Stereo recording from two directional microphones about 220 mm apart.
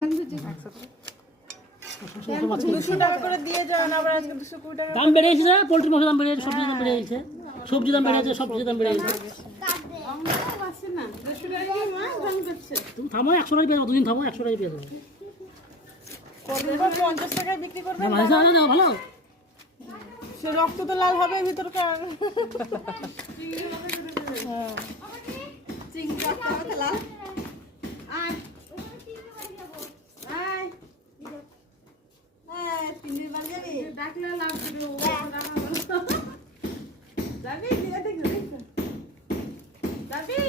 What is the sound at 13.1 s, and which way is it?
Speech, 40° left (ahead or behind).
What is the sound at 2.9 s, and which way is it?
Speech, 10° left (ahead or behind).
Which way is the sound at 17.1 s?
10° left (ahead or behind).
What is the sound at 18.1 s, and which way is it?
Speech, 50° left (ahead or behind).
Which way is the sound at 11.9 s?
55° left (ahead or behind).